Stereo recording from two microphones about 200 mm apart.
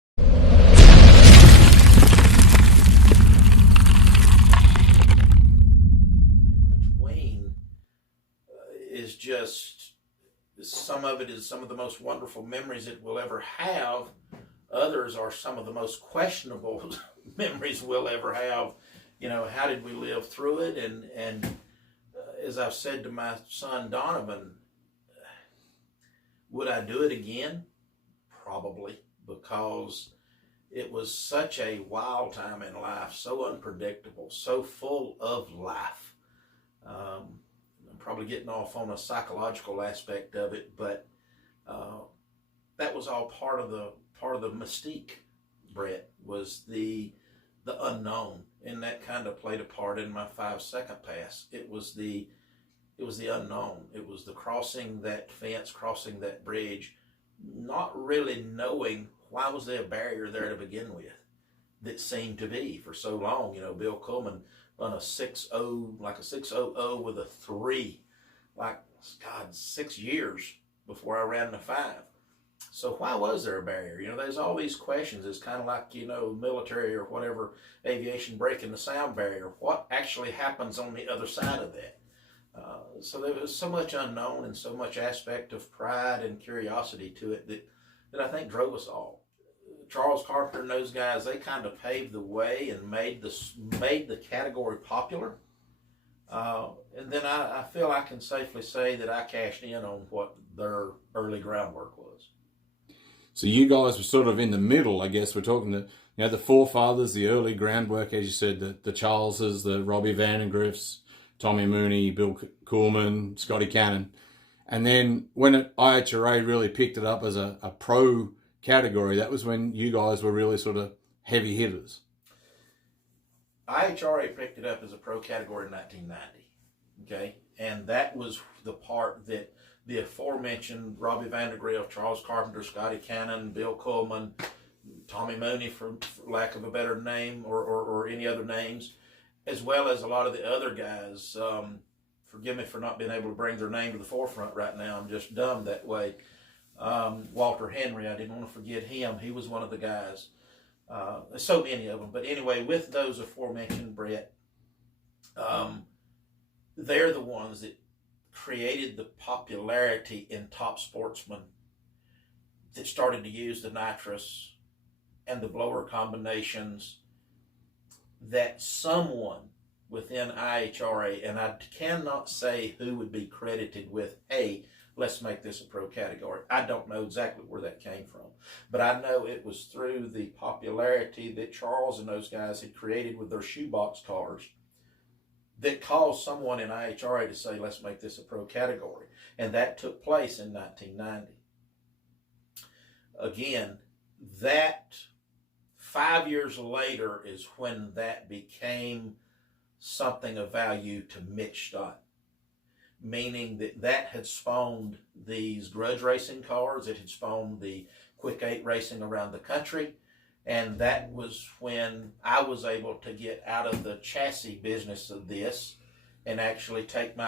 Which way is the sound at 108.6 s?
25° right (ahead or behind).